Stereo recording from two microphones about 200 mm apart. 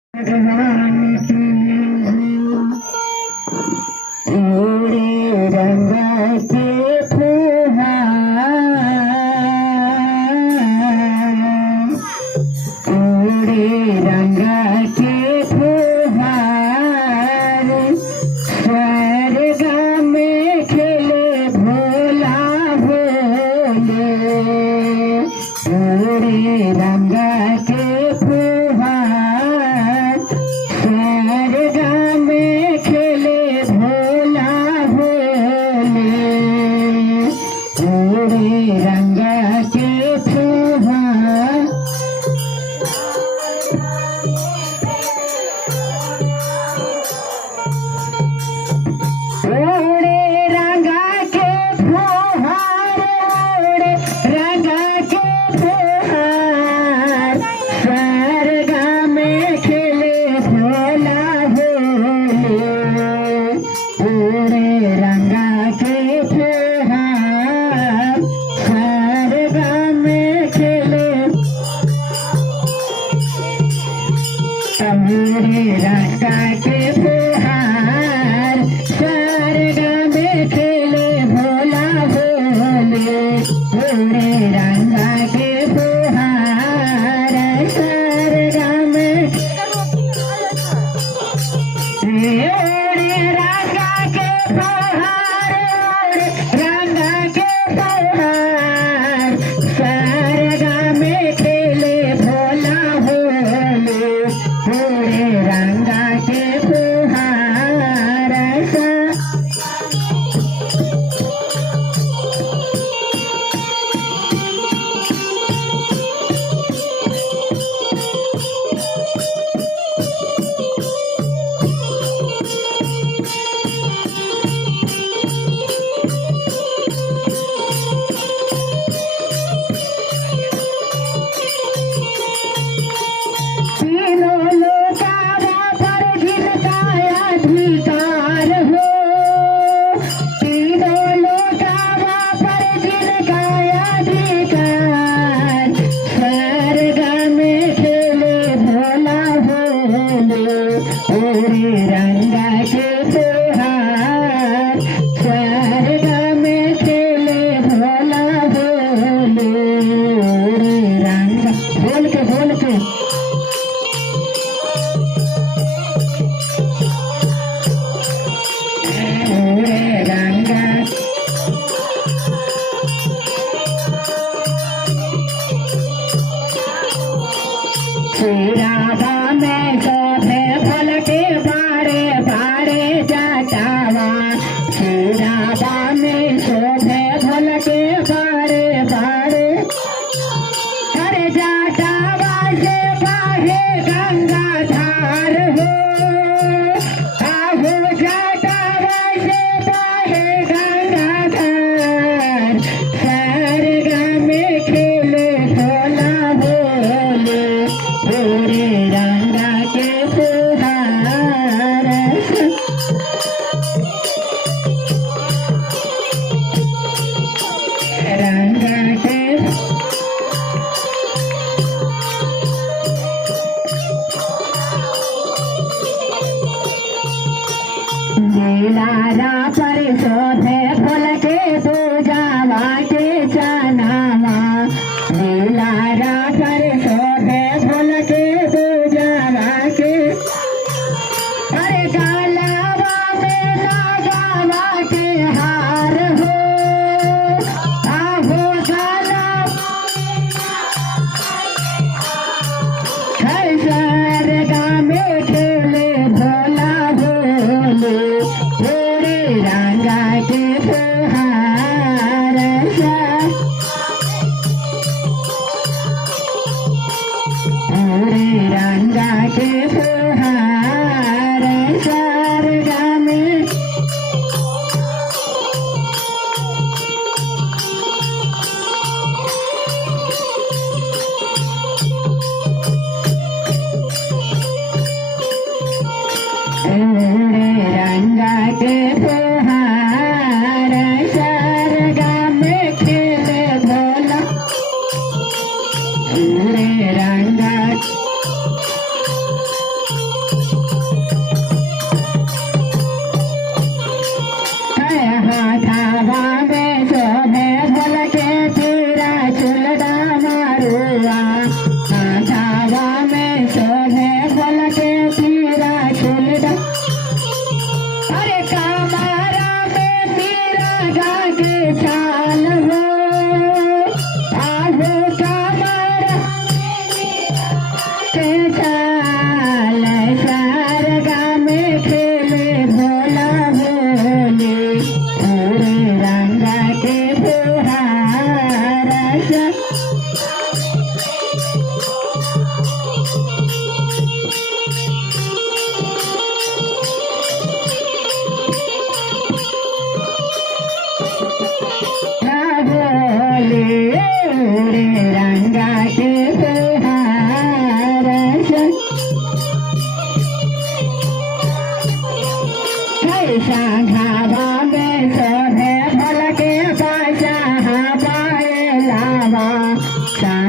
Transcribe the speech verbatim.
अरे जाटावा से बाहे गंगाधार हो, आहो जाटावा से बाहे गंगाधार, सरगा में खेले सोना होले, पूरे रंगा के फुहार। रंगा के लीलारा पर शोभे फूल के दूजावा के चनावा, लीलारा पर शोभे फूल के दूजावा के, अरे गालावा में लगावा के हार हो, आहो गाला हर सरगा में खेले भोला भोले, पूरे रंगा के फुहार। पूरे रंगा के फुहार, सरगा में पूरे रंगा के फुहार, सरगा में खेले भोला, पूरे रंगा हाथावा में शोभे फूल के तीरा चुलड़ा मारुआ, हाथावा में शोभे फूल के तीरा चुलड़ा, अरे कमरा में तीरा जाके छाल हो, आहो कमरा के छाल, सरगा में खेले भोला भोले, पूरे रंगा के फुहार। भोले पूरे रंगा के फुहार, सांघावा में शोभे फूल के पाचा पाए लावा।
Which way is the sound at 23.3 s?
45° left (ahead or behind).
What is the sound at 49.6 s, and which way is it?
Music, 40° left (ahead or behind).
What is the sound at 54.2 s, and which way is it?
Music, 45° left (ahead or behind).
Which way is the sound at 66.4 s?
50° left (ahead or behind).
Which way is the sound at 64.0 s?
45° left (ahead or behind).